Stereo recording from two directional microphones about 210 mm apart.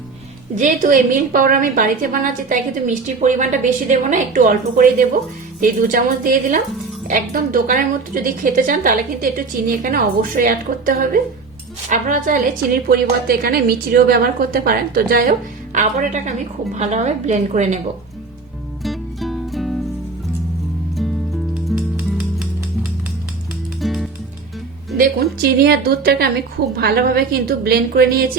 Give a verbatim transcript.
যেহেতু এই milk powder আমি বাড়িতে বানাচ্ছি তাই কিন্তু মিষ্টির পরিমাণটা বেশি দেবো না, একটু অল্প করেই দেবো। এই দু চামচ দিয়ে দিলাম। একদম দোকানের মতো যদি খেতে চান তাহলে কিন্তু একটু চিনি এখানে অবশ্যই অ্যাড করতে হবে। আপনারা চাইলে চিনির পরিবর্তে এখানে মিষ্টিরও ব্যবহার করতে পারেন। তো যাই হোক, আবার এটাকে আমি খুব ভালোভাবে ব্লেন্ড করে নেব। দেখুন চিনি আর দুধটাকে আমি খুব ভালোভাবে কিন্তু ব্লেন্ড করে নিয়েছি।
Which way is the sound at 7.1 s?
40° right (ahead or behind).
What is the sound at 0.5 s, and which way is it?
A woman's voice, 40° right (ahead or behind).